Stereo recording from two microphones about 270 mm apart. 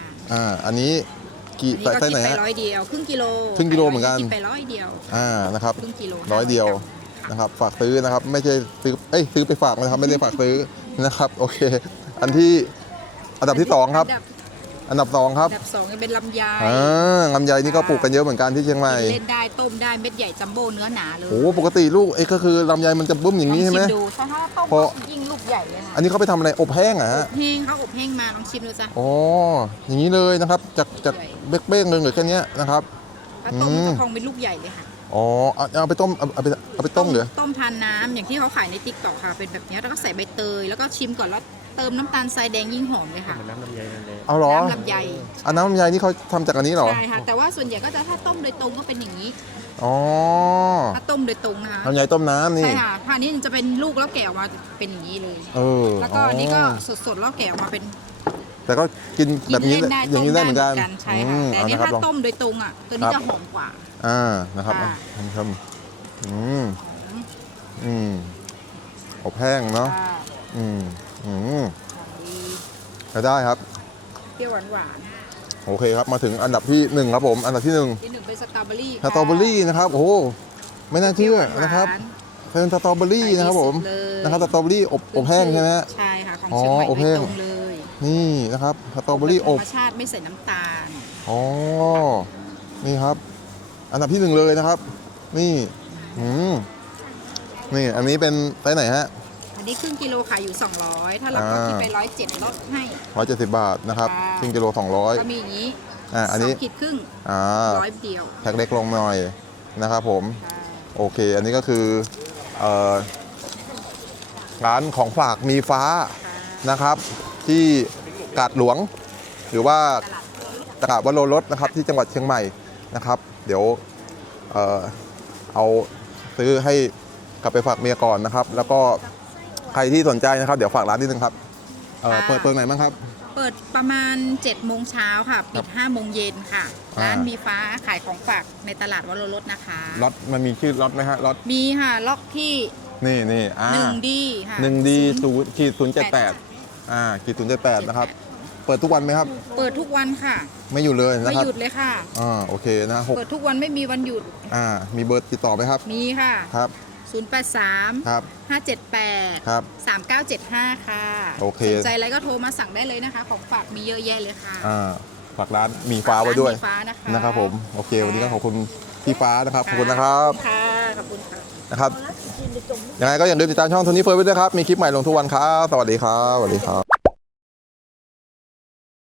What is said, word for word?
อ่าอันนี้กี่ไส้ไหนฮะร้อยเดียวครึ่งกิโลครึ่งกิโลเหมือนกันไปร้อยเดียวอ่านะครับครึ่งกิโลร้อยเดียวนะครับฝากซื้อนะครับไม่ใช่ซื้อเอ้ยซื้อไปฝากนะครับไม่ได้ฝากซื้อนะครับโอเคอันที่อันดับที่สองครับอันดับสองครับอันดับสองเป็นลำไยอ่าลำไยนี่ก็ปลูกกันเยอะเหมือนกันที่เชียงใหม่เล่นได้ต้มได้เม็ดใหญ่จัมโบ้เนื้อหนาเลยโอ้ปกติลูกเอ้ก็คือลำไยมันจะบึ้มอย่างนี้ใช่ไหมดูถ้าต้มก็ยิ่งลูกใหญ่เลยค่ะอันนี้เขาไปทำอะไรอบแห้งอ่ะอบแห้งเขาอบแห้งมาลองชิมดูจ้ะอ๋ออย่างนี้เลยนะครับจากจากเบ๊กๆเลยเหลือแค่นี้นะครับถ้าต้มจะพองเป็นลูกใหญ่เลยค่ะอ๋อเอาไปต้มเอาไปเอาไปต้มเหรอต้มทานน้ำอย่างที่เขาขายในติ๊กต็อกค่ะเป็นแบบนี้แล้วก็ใส่ใบเตยแล้วก็ชิมก่อนแล้วเติมน้ำตาลทรายแดงยิ่งหอมเลยค่ะน้ำลำไยนั่นเลยเอาหรอน้ำลำไยอันน้ำลำไยนี่เขาทำจากอันนี้หรอใช่ค่ะแต่ว่าส่วนใหญ่ก็จะถ้าต้มโดยตรงก็เป็นอย่างนี้อ๋อถ้าต้มโดยตรงนะคะลำไยต้มน้ำนี่ใช่ค่ะถ้านี้จะเป็นลูกแล้วแกะออกมาเป็นอย่างนี้เลยเออแล้วก็อันนี้ก็สดๆแล้วแกะออกมาเป็นแต่ก็กินแบบนี้อย่างนี้ได้เหมือนกันใช่ค่ะแต่นี่ถ้าต้มโดยตรงอ่ะตัวนี้จะหอมกว่าอ่านะครับทำทำอืมอืมอบแห้งเนาะอืมอืมก็ได้ครับเปรี้ยวหวานหวานโอเคครับมาถึงอันดับที่หนึ่งครับผมอันดับที่หนึ่งที่หนึ่งเป็นสตรอเบอรี่สตรอเบอรี่นะครับโอ้ไม่น่าเชื่อนะครับเป็นสตรอเบอรี่นะครับผมนะครับสตรอเบอรี่อบอบแห้งใช่ไหมใช่ค่ะของเชียงใหม่ไม่ตรงเลยนี่นะครับสตรอเบอรี่อบธรรมชาติไม่ใส่น้ำตาลอ๋อนี่ครับอันดับที่หนึ่งเลยนะครับนี่อืมนี่อันนี้เป็นไซส์ไหนฮะอันนี้ครึ่งกิโลขายอยู่สองร้อยถ้าเราคิดไปร้อยเจ็ดลดให้ร้อยเจ็ดสิบบาทนะครับครึ่งกิโลสองร้อยก็มีอย่างนี้อ่าอันนี้ขีดครึ่งอ่าร้อยเดียวแพ็คเล็กลงหน่อยนะครับผมโอเคอันนี้ก็คือเอ่อร้านของฝากมีฟ้านะครับที่กาดหลวงหรือว่าตลาดวโรรสนะครับที่จังหวัดเชียงใหม่นะครับเดี๋ยวเอ่อเอาซื้อให้กลับไปฝากเมียก่อนนะครับแล้วก็ใครที่สนใจนะครับเดี๋ยวฝากร้านนิดนึงครับเอ่อเปิดเปิดไหนบ้างครับเปิดประมาณเจ็ดโมงเช้าค่ะปิดห้าโมงเย็นค่ะร้านมีฟ้าขายของฝากในตลาดวโรรสนะคะล็อตมันมีชื่อล็อตไหมฮะล็อตมีค่ะล็อกที่นี่นี่อ่าหนึ่งดีค่ะหนึ่งดีศูนย์ขีดศูนย์เจ็ดแปดอ่าขีดศูนย์เจ็ดแปดนะครับเปิดทุกวันไหมครับเปิดทุกวันค่ะไม่หยุดเลยนะครับไม่หยุดเลยค่ะอ่าโอเคนะเปิดทุกวันไม่มีวันหยุดอ่ามีเบอร์ติดต่อไหมครับมีค่ะครับศูนย์ แปด สาม ห้า เจ็ด แปด สาม เก้า เจ็ด ห้าค่ะโอเคสนใจอะไรก็โทรมาสั่งได้เลยนะคะของฝากมีเยอะแยะเลยค่ะอ่าฝากร้านมีฟ้าไว้ด้วยนะครับผมโอเควันนี้ก็ขอบคุณพี่ฟ้านะครับขอบคุณนะครับค่ะขอบคุณค่ะนะครับยังไงก็อย่าลืมติดตามช่องโทนี่เฟิร์สไว้ด้วยครับมีคลิปใหม่ลงทุกวันครับสวัสดีครับสวัสดีครับ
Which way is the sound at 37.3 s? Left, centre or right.
Right.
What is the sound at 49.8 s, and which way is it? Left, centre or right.
Cattle, centre.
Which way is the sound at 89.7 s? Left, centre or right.
Right.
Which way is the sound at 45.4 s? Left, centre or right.
Centre.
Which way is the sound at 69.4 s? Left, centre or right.
Centre.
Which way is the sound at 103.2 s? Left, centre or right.
Centre.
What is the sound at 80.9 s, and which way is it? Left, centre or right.
Speech, left.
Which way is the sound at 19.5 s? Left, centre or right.
Right.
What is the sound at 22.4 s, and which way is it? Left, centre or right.
Speech, centre.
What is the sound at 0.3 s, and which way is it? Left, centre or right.
Speech, left.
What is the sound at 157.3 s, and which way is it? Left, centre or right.
Speech, right.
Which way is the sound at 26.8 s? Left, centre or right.
Left.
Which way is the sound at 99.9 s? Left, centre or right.
Right.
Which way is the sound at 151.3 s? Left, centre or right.
Right.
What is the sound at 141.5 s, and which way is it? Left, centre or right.
A woman's voice, right.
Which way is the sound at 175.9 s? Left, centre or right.
Centre.